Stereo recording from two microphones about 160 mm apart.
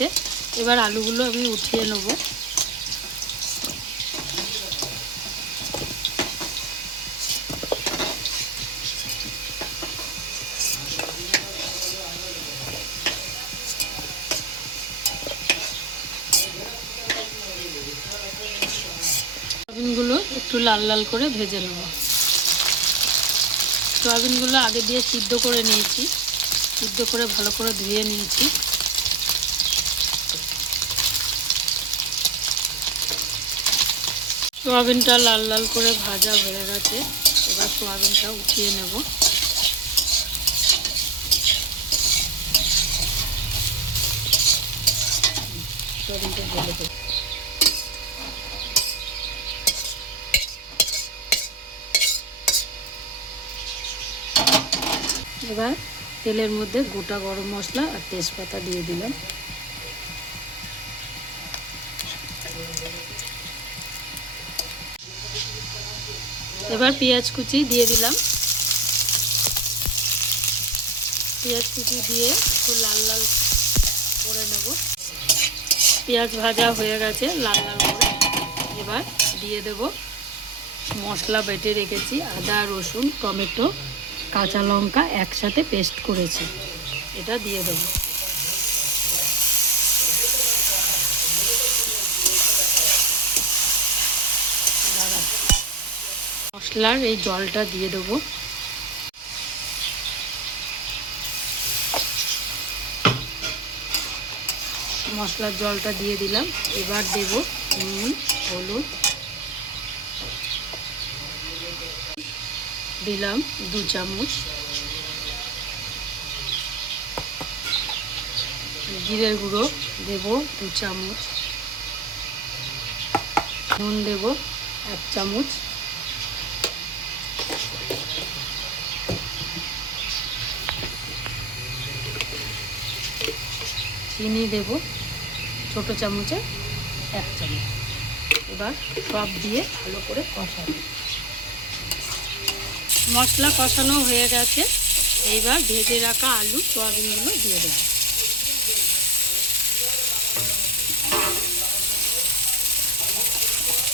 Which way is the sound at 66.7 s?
Centre (ahead or behind).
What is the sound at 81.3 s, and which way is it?
Speech, 10° right (ahead or behind).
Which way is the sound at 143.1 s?
Centre (ahead or behind).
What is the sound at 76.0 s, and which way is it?
Speech, centre (ahead or behind).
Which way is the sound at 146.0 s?
5° right (ahead or behind).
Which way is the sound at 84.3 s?
50° right (ahead or behind).